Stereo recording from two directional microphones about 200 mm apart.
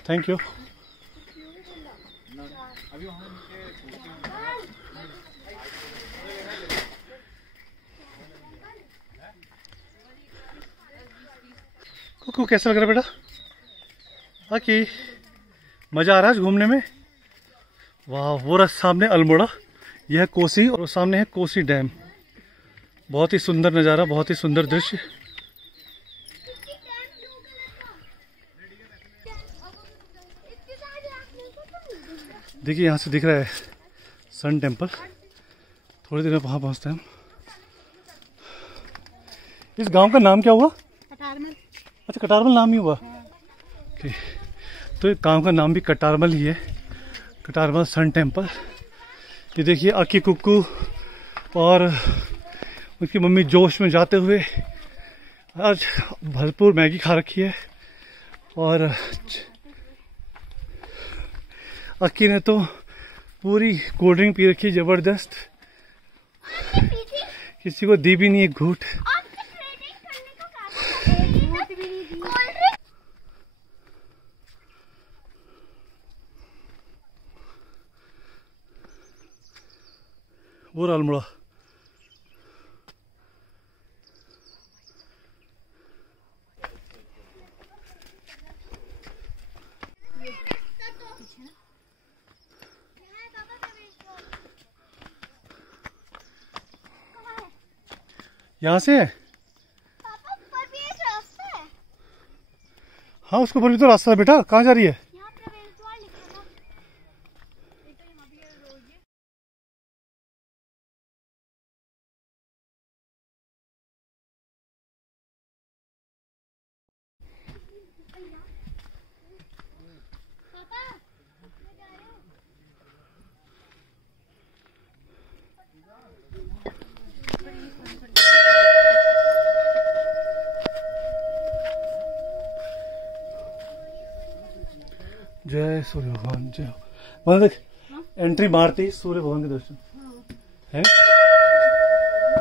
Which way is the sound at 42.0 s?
15° right (ahead or behind).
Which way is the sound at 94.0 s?
5° right (ahead or behind).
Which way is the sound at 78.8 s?
Centre (ahead or behind).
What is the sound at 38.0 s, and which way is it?
Sniff, centre (ahead or behind).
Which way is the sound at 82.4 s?
Centre (ahead or behind).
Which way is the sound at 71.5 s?
5° left (ahead or behind).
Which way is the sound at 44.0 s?
5° right (ahead or behind).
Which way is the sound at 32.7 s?
Centre (ahead or behind).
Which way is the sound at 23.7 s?
Centre (ahead or behind).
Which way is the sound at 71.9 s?
10° right (ahead or behind).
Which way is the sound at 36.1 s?
Centre (ahead or behind).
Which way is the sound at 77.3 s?
Centre (ahead or behind).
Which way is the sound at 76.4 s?
Centre (ahead or behind).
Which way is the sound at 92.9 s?
50° right (ahead or behind).